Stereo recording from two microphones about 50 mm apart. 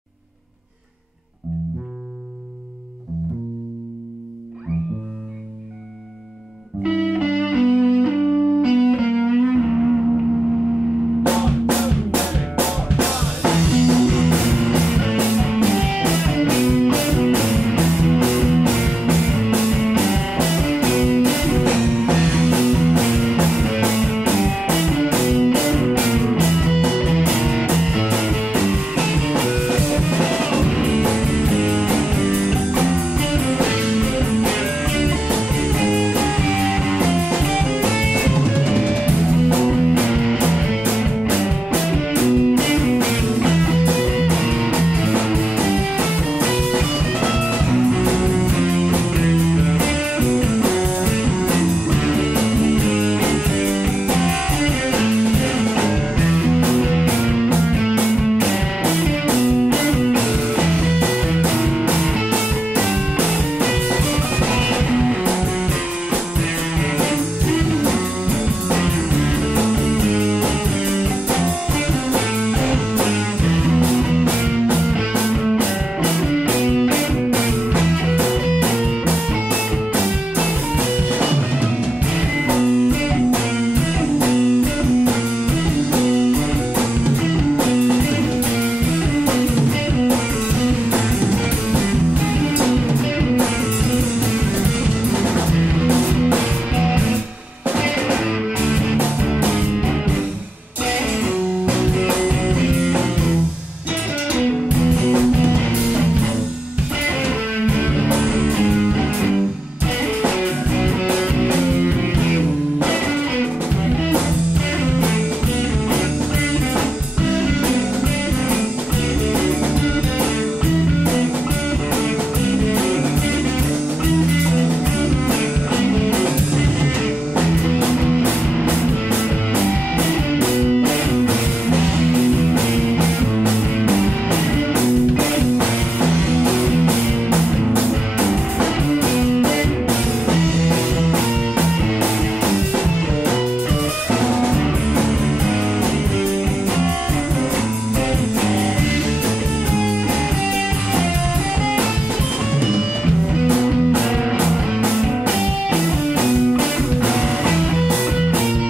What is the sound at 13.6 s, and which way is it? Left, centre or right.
Music, right.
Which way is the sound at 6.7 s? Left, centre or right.
Right.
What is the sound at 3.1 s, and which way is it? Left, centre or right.
Music, centre.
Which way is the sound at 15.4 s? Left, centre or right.
Centre.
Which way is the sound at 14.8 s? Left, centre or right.
Centre.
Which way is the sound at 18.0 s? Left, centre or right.
Centre.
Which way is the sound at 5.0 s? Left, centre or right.
Centre.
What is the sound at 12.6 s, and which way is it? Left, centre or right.
Drum, right.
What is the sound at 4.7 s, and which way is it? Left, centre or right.
Music, centre.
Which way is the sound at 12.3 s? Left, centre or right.
Centre.